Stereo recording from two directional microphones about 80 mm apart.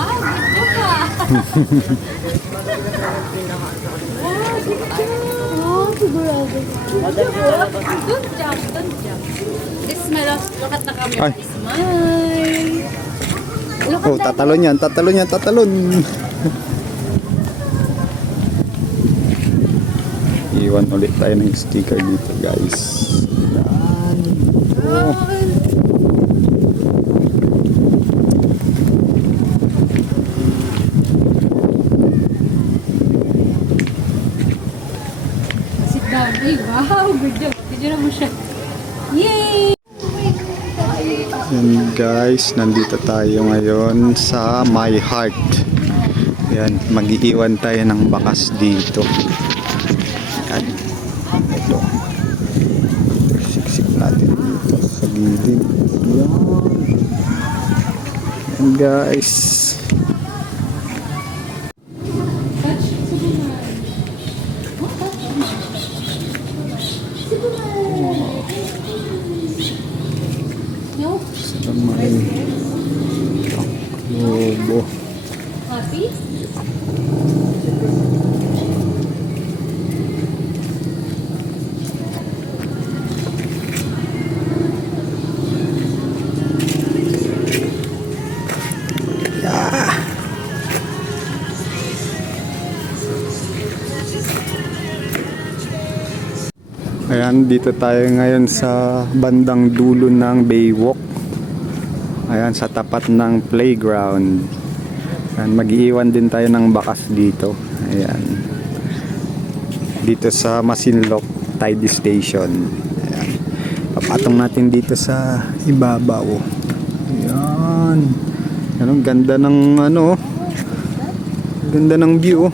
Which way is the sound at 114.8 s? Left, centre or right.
Right.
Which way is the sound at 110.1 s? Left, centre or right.
Centre.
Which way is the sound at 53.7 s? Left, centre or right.
Centre.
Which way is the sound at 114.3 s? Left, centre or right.
Right.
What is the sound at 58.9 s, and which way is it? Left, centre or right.
Speech, centre.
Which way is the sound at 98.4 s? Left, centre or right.
Right.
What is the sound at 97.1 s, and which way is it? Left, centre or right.
Bird, centre.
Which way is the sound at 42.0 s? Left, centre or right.
Centre.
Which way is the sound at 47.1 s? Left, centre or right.
Centre.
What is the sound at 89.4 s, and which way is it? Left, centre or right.
Dog, centre.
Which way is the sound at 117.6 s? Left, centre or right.
Right.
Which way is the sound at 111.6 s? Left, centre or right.
Left.